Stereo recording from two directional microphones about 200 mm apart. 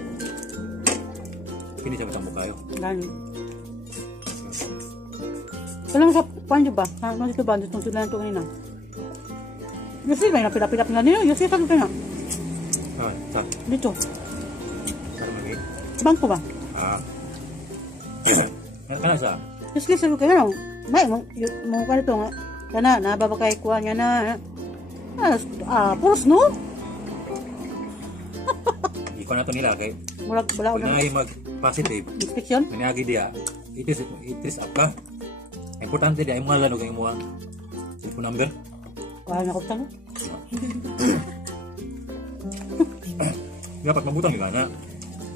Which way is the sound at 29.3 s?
45° right (ahead or behind).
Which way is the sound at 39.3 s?
15° left (ahead or behind).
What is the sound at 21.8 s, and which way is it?
A woman's voice, 15° left (ahead or behind).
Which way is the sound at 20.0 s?
Centre (ahead or behind).